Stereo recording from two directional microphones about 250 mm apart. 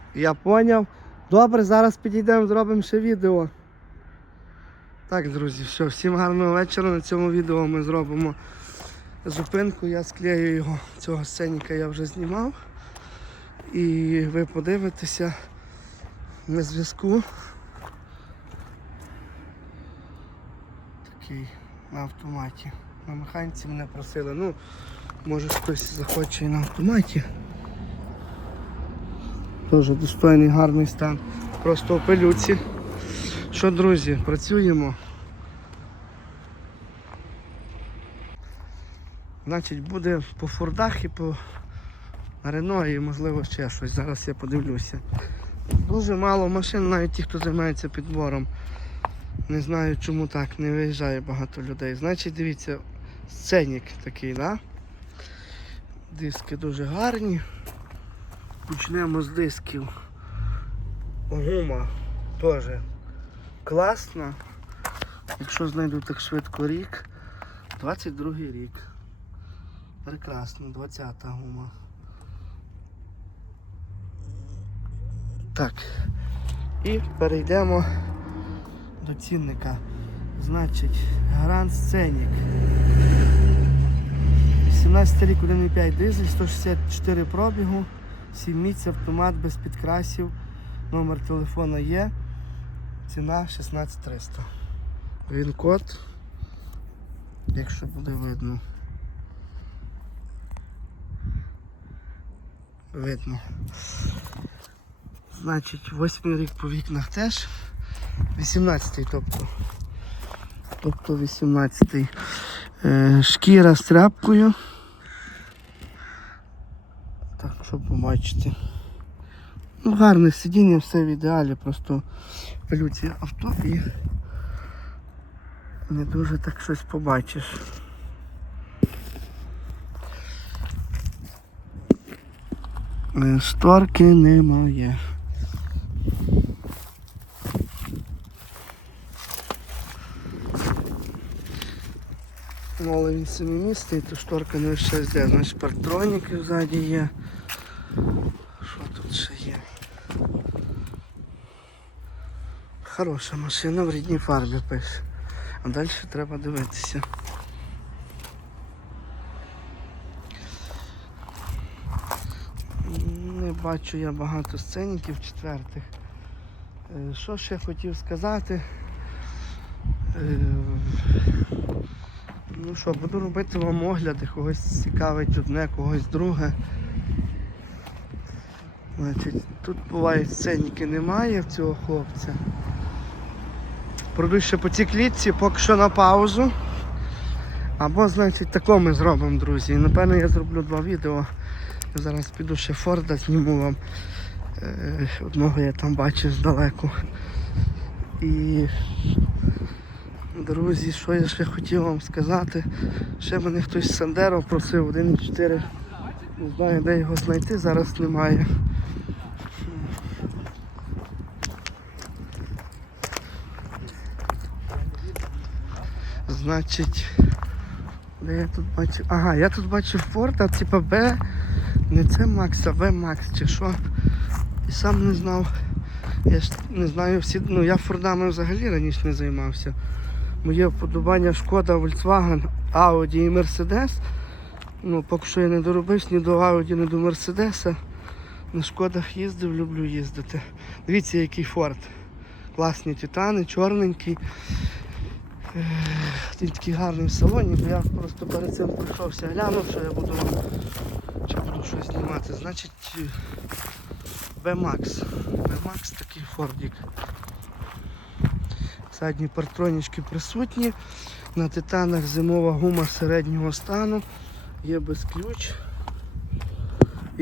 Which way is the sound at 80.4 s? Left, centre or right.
Left.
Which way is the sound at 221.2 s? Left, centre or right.
Centre.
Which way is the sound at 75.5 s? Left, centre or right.
Centre.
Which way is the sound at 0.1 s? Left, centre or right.
Centre.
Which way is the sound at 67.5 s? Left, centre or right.
Centre.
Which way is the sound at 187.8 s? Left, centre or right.
Centre.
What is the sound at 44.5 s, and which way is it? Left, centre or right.
Speech, centre.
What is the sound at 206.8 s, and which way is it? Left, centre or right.
Speech, centre.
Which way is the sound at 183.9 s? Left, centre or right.
Centre.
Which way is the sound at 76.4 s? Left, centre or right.
Centre.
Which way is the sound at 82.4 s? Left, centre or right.
Right.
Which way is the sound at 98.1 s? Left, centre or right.
Centre.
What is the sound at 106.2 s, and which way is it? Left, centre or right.
Speech, centre.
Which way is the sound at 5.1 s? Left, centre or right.
Centre.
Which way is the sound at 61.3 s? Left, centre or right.
Centre.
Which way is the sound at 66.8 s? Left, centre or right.
Centre.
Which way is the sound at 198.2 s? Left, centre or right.
Centre.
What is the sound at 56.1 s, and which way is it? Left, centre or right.
Speech, centre.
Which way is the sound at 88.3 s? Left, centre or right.
Left.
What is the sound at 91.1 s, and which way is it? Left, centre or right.
Speech, left.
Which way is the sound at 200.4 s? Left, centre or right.
Centre.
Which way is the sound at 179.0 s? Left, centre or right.
Centre.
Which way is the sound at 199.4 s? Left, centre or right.
Centre.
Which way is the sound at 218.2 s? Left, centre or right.
Centre.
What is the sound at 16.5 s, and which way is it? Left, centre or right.
Speech, centre.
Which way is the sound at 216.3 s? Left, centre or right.
Centre.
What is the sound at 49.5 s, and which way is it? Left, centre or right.
Speech, centre.